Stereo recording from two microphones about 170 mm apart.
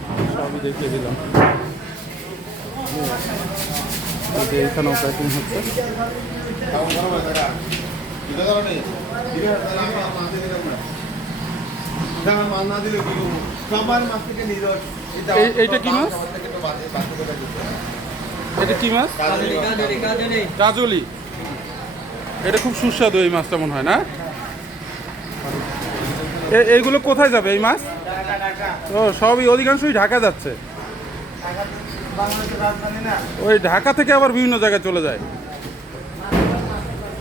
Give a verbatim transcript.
সবই দেখিয়ে দিলাম। এখানেও প্যাকিং হচ্ছে। এইটা কি মাছ? এটা কি মাছ? কাজলি। এটা খুব সুস্বাদু এই মাছটা মনে হয় না? এইগুলো কোথায় যাবে এই মাছ? ও সবই অধিকাংশই ঢাকা যাচ্ছে। ওই ঢাকা থেকে আবার বিভিন্ন জায়গায় চলে যায়।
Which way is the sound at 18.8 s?
20° right (ahead or behind).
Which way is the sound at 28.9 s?
15° left (ahead or behind).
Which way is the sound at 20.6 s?
25° right (ahead or behind).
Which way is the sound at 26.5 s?
10° left (ahead or behind).